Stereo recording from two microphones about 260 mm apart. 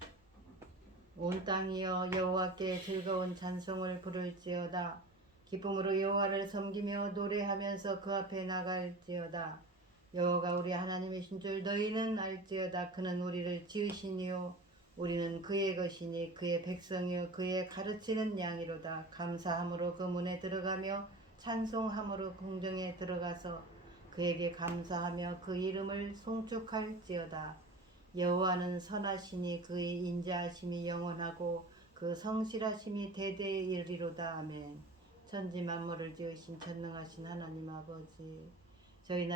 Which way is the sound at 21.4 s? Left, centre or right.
Centre.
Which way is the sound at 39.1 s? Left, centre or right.
Centre.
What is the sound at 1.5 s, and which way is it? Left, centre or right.
Speech, centre.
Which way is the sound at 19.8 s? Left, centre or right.
Centre.